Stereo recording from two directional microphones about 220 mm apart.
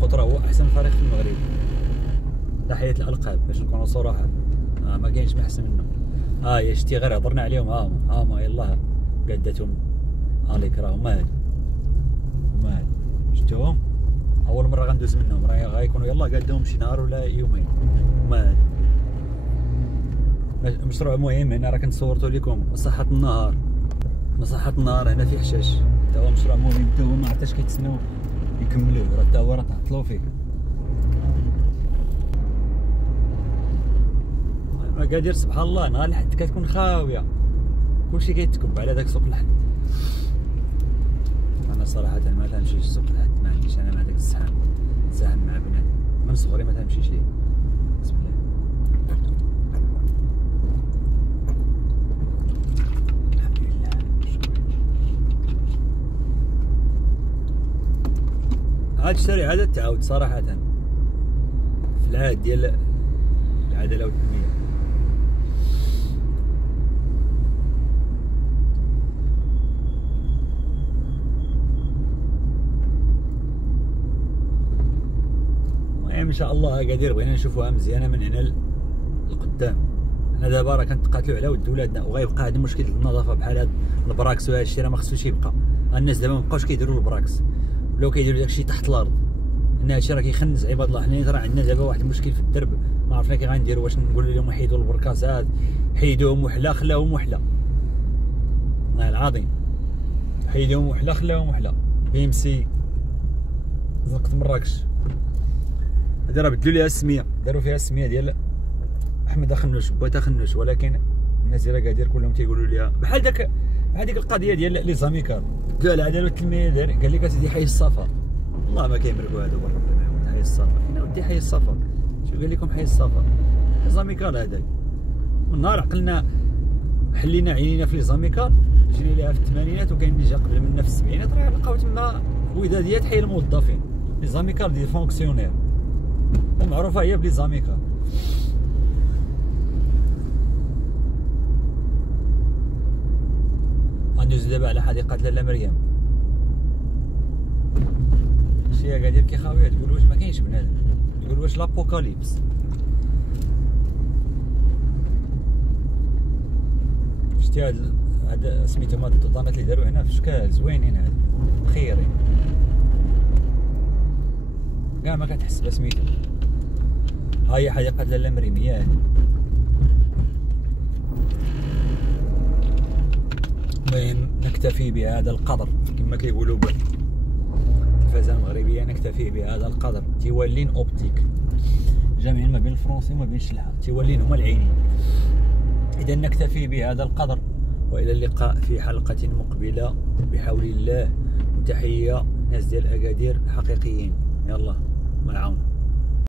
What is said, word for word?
قطرة هو احسن فريق في المغرب ناحية الالقاب باش نكونوا صراحة. آه ما كاينش ما احسن منهم. ها آه شتي غير هضرنا عليهم ها هما ها هما يلاه قعدتهم هاليك راه هما هادي هما هادي شفتوهم اول مرة غندوز منهم راه غيكونوا يلاه قعدهم شي نهار ولا يومين هما هادي. مشروع مهم هنا راه كنت صورتو لكم مصحة النهار مصحة النهار هنا في حشاش تا هو مشروع مهم تا هو ما عرفتش كيتسناو يكملوه راه تا هو راه تعطلوا فيه. مقادير سبحان الله نهار الحد كتكون خاويه كلشي كيتكب على داك سوق الحد. انا صراحه ما تنمشيش سوق الحد ما عنديش انا مع داك الزحام الزحام مع بنات من صغري ما تنمشيش ليه. بسم الله الحمد لله هاد الشارع هذا تعاود صراحه في العهد ديال العداله والتنميه. ان شاء الله قادر بغينا نشوفوها مزيانه من هنا لقدام. حنا دابا راه كنتقاتلوا على ود ولادنا وغيبقى هذا المشكل ديال النظافه بحال هاد البراكس وهذا الشيء راه ما خصوش يبقى. الناس دابا ما بقاوش كيديروا البراكس ولاو كيديروا داكشي تحت الارض. ان هادشي راه كيخنز عباد الله. حنا راه عندنا دابا واحد المشكل في الدرب ما عرفنا كي غنديروا واش نقولوا لهم يحيدوا البركاسات حيدوهم وحله خلاوهم وحله والله العظيم حيدوهم وحله خلاوهم وحله. بيمسي زنقة مراكش هادي راه بدلوا ليها السميه داروا فيها السميه ديال احمد خنوش بويتا خنوش ولكن الناس ديال اكادير كلهم تيقولوا ليها بحال داك بحال ديك القضيه ديال لي زاميكار ديال العداله والتنميه دار قال لك اسيدي حي الصفا والله ما كيمرقوا هذا هو ربي محمد حي الصفا فين ودي حي الصفا شنو قال لكم حي الصفا لي زاميكار هذاك من نهار عقلنا حلينا عينينا في لي زاميكار جينا ليها في الثمانينات وكاين اللي جا قبل منا في السبعينات راه لقاو تما وداديات حي الموظفين لي زاميكار ديال فونكسيونير ومعروفه هي بلي زاميكار. غندوزو دابا على حديقه لاله مريم شي قادير كيخاويه تقول واش ما كاينش بنادم يقول واش لابوكاليبس. شتي هاد هاد سميتهم هاد الدودانات اللي داروا هنا في شكال زوينين هاد خيرين كاع ما كتحس بسميتهم. ها هي حديقه لاله مريم هي هادي. المهم نكتفي بهذا القدر كما كيقولوا بالتلفازه المغربيه نكتفي بهذا القدر. تيولين اوبتيك جامعين ما بين الفرنسي وما بين الشلحه تيولين هما العينين. اذا نكتفي بهذا القدر والى اللقاء في حلقه مقبله بحول الله. وتحيه الناس ديال اكادير الحقيقيين. يلا مع العون.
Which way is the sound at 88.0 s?
20° left (ahead or behind).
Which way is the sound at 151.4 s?
25° left (ahead or behind).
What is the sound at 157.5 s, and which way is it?
Speech, 25° left (ahead or behind).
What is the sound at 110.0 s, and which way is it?
A man's voice, 10° left (ahead or behind).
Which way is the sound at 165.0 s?
25° left (ahead or behind).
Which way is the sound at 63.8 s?
20° left (ahead or behind).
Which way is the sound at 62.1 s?
20° left (ahead or behind).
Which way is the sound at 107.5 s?
30° left (ahead or behind).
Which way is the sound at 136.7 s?
25° left (ahead or behind).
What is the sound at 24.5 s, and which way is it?
Speech, 20° left (ahead or behind).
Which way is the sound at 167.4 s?
25° left (ahead or behind).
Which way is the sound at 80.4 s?
20° left (ahead or behind).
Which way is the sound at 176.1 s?
15° left (ahead or behind).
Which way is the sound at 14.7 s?
20° left (ahead or behind).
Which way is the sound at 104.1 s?
25° left (ahead or behind).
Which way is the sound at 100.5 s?
25° left (ahead or behind).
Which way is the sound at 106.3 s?
15° left (ahead or behind).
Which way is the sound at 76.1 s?
25° left (ahead or behind).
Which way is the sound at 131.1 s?
20° left (ahead or behind).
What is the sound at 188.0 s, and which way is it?
Speech, 20° left (ahead or behind).